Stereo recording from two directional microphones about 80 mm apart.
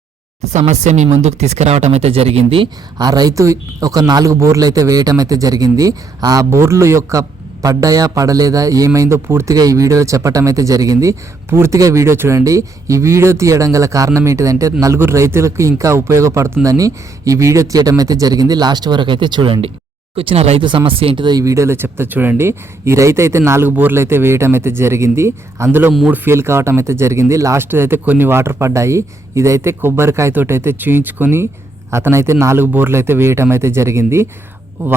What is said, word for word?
సమస్య మీ ముందుకు తీసుకురావటం అయితే జరిగింది. ఆ రైతు ఒక నాలుగు బోర్లు అయితే వేయటం అయితే జరిగింది. ఆ బోర్లు యొక్క పడ్డాయా పడలేదా ఏమైందో పూర్తిగా ఈ వీడియోలో చెప్పటం అయితే జరిగింది. పూర్తిగా వీడియో చూడండి. ఈ వీడియో తీయడం గల కారణం ఏంటిదంటే నలుగురు రైతులకు ఇంకా ఉపయోగపడుతుందని ఈ వీడియో తీయటం అయితే జరిగింది. లాస్ట్ వరకు అయితే చూడండి. వచ్చిన రైతు సమస్య ఏంటిదో ఈ వీడియోలో చెప్తా చూడండి. ఈ రైతు అయితే నాలుగు బోర్లు అయితే వేయటం అయితే జరిగింది. అందులో మూడు ఫెయిల్ కావటం అయితే జరిగింది. లాస్ట్ అయితే కొన్ని వాటర్ పడ్డాయి. ఇదైతే కొబ్బరికాయతోటి అయితే చూయించుకొని అతనైతే నాలుగు బోర్లు అయితే వేయటం అయితే జరిగింది.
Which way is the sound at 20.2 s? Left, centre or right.
Right.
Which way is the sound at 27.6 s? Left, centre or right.
Right.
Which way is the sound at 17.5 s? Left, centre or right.
Right.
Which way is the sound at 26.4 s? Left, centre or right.
Right.